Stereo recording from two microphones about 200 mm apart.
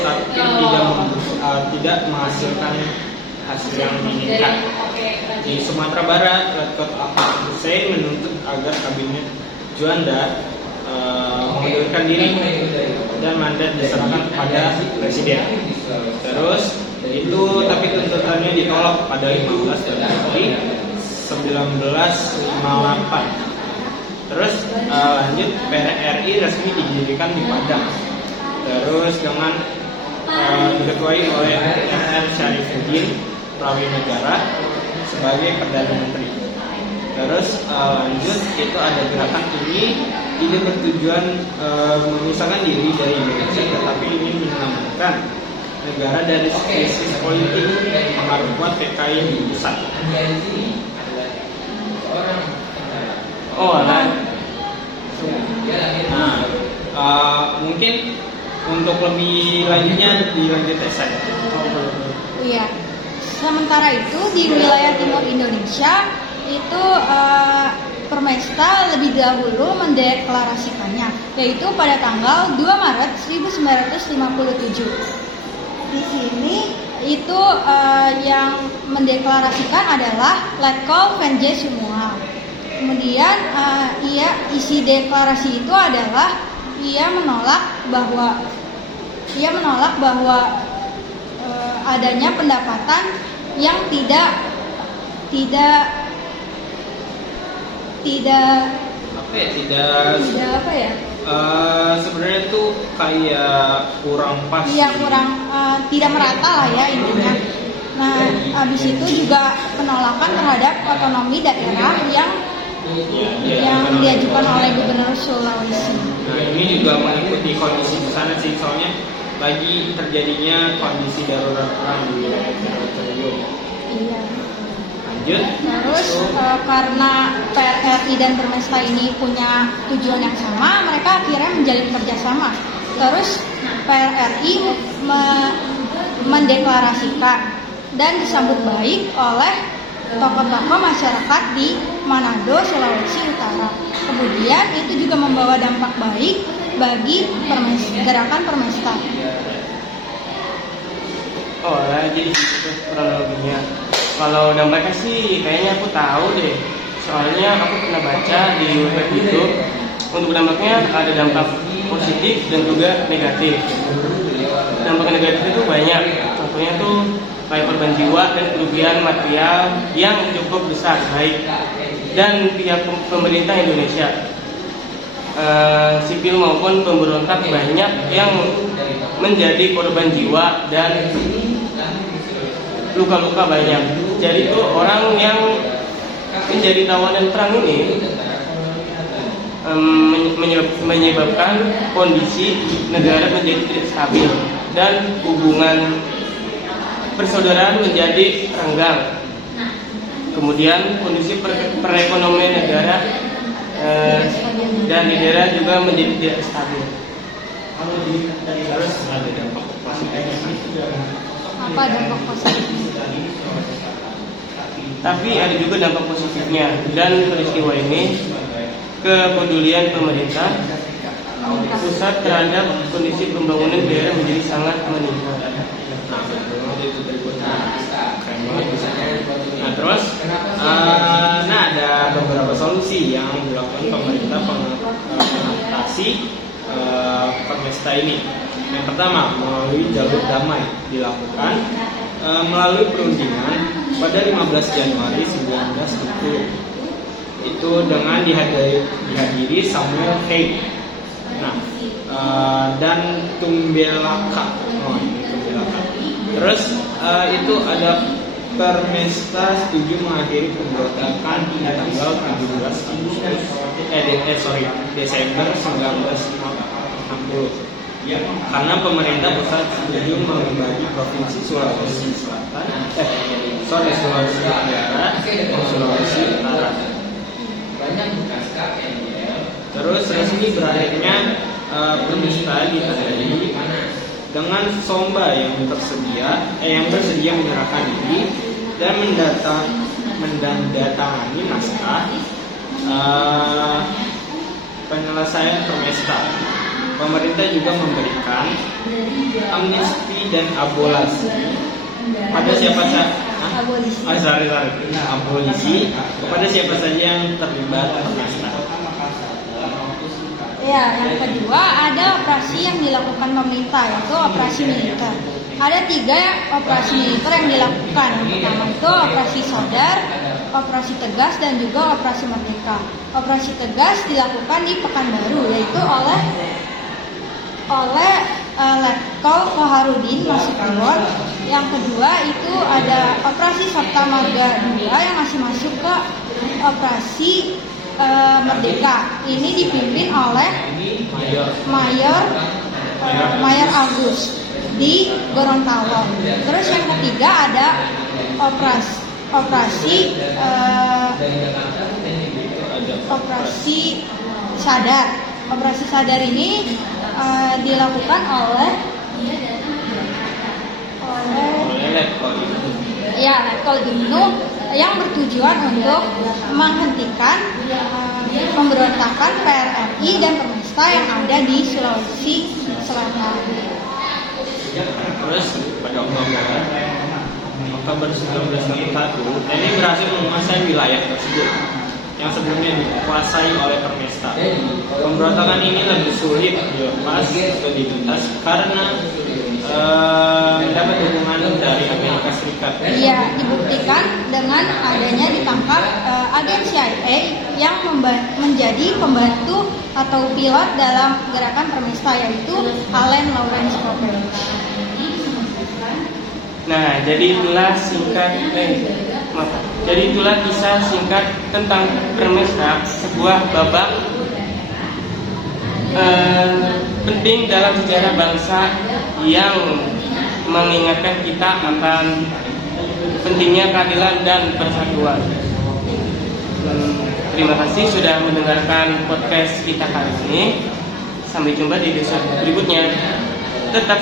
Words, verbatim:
tapi tidak uh, tidak menghasilkan hasil yang diinginkan. Di Sumatera Barat, Lettkot Ahmad Hussein menuntut agar Kabinet Juanda uh, mengundurkan diri dan mandat diserahkan kepada Presiden. Terus itu tapi tuntutannya ditolak pada lima belas Februari seribu sembilan ratus lima puluh delapan. Terus uh, lanjut P R I resmi didirikan di Padang. Terus dengan uh, diketuai oleh M R Syarifuddin Prawinegara sebagai Perdana Menteri. Terus uh, lanjut itu ada gerakan ini tidak bertujuan uh, memisahkan diri dari Indonesia, tetapi ingin menyelamatkan negara dari krisis politik pengaruh kuat P K I di pusat. Oh, nah, nah uh, mungkin untuk lebih lanjutnya dilanjutkan saya. Oh iya. Sementara itu di wilayah timur Indonesia itu uh, Permesta lebih dahulu mendeklarasikannya, yaitu pada tanggal dua Maret seribu sembilan ratus lima puluh tujuh. Di sini itu uh, yang mendeklarasikan adalah Letkol Venje Sumual. Kemudian uh, ia isi deklarasi itu adalah ia menolak bahwa ia menolak bahwa uh, adanya pendapatan yang tidak tidak tidak apa ya tidak tidak apa ya uh, sebenarnya itu kayak kurang pas, iya kurang uh, tidak merata lah ya intinya. Nah habis itu juga penolakan terhadap otonomi daerah yang ya, ya, yang diajukan oleh Gubernur Sulawesi. Nah ini juga mengikuti kondisi di sana sih, soalnya lagi terjadinya kondisi darurat perang di wilayah teritorial. Iya. Lanjut. Terus uh, karena P R I dan Permesta ini punya tujuan yang sama, mereka akhirnya menjalin kerjasama. Terus P R I me- mendeklarasikan dan disambut baik oleh tokoh-tokoh masyarakat di Manado, Sulawesi Utara. Kemudian itu juga membawa dampak baik bagi permesta, gerakan Permesta. Oh, nah, jadi kronologinya. Kalau dampaknya sih kayaknya aku tahu deh. Soalnya aku pernah baca di web itu. Untuk dampaknya ada dampak positif dan juga negatif. Dampak negatif itu banyak. Contohnya tuh kayak korban jiwa dan kerugian material yang cukup besar baik dan pihak pemerintah Indonesia, uh, sipil maupun pemberontak banyak yang menjadi korban jiwa dan luka-luka banyak. Jadi itu orang yang menjadi tawanan perang ini um, menyebabkan kondisi negara menjadi tidak stabil dan hubungan persaudaraan menjadi renggang. Kemudian kondisi perekonomian negara eh, dan di daerah juga menjadi tidak stabil. Terus ada dampak positif. Apa dampak positif? Tapi ada juga dampak positifnya, dan peristiwa ini Kepedulian pemerintah pusat terhadap kondisi pembangunan daerah menjadi sangat meningkat. Nah terus, uh, nah ada beberapa solusi yang dilakukan pemerintah mengatasi uh, permesta ini. Yang pertama, melalui jalur damai dilakukan uh, melalui perundingan pada lima belas Januari seribu sembilan ratus tujuh puluh. Itu dengan dihadiri, dihadiri Samuel Hague. Nah, uh, dan Tumbelaka. Oh, Tumbelaka. Terus uh, itu ada Permesta setuju mengakhiri pemberontakan di tanggal tujuh belas Agustus eh, eh sorry Desember seribu sembilan ratus enam puluh karena pemerintah pusat setuju membagi provinsi Sulawesi Selatan eh sorry Sulawesi Tenggara dan Sulawesi Utara. Terus resmi berakhirnya uh, permesta ditandai dengan Somba yang tersedia eh yang bersedia menyerahkan diri dan mendatang mendandatangani naskah uh, penyelesaian permesta. Pemerintah juga memberikan amnesti dan abolisi pada siapa saja ah, sorry, sorry. abolisi kepada siapa saja yang terlibat permesta. Ya, yang kedua ada operasi yang dilakukan pemerintah, yaitu operasi militer. Ada tiga operasi militer yang dilakukan. Yang pertama itu operasi Sodar, operasi Tegas, dan juga operasi Merdeka. Operasi Tegas dilakukan di Pekanbaru, yaitu oleh oleh uh, Letkol Koharudin Nasution. Yang kedua itu ada operasi Sabta Marga dua yang masih masuk ke operasi Uh, Merdeka. Ini dipimpin oleh Mayor Mayor, uh, Mayor Agus di Gorontalo. Terus yang ketiga ada operasi operasi uh, operasi Sadar. Operasi Sadar ini uh, dilakukan oleh oleh ya Letkol Ibnu yang bertujuan untuk menghentikan uh, pemberontakan P R R I dan permesta yang ada di Sulawesi Selatan. Terus pada Oktober Oktober seribu sembilan ratus enam puluh satu, T N I berhasil menguasai wilayah tersebut yang sebelumnya dikuasai oleh permesta. Pemberontakan ini lebih sulit dilepas soliditas karena Uh, mendapat dukungan dari Amerika Serikat. Iya, dibuktikan dengan adanya ditangkap uh, agen C I A yang memba- menjadi pembantu atau pilot dalam gerakan permesta, yaitu Allen Lawrence Cooper. Nah, jadi itulah singkat eh, maaf, jadi itulah kisah singkat tentang permesta, sebuah babak uh, penting dalam sejarah bangsa yang mengingatkan kita akan pentingnya keadilan dan persatuan. Terima kasih sudah mendengarkan podcast kita kali ini. Sampai jumpa di episode berikutnya. Tetap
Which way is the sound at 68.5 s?
20° left (ahead or behind).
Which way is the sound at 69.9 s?
20° left (ahead or behind).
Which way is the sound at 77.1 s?
20° left (ahead or behind).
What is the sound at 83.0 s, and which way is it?
A woman's voice, 20° left (ahead or behind).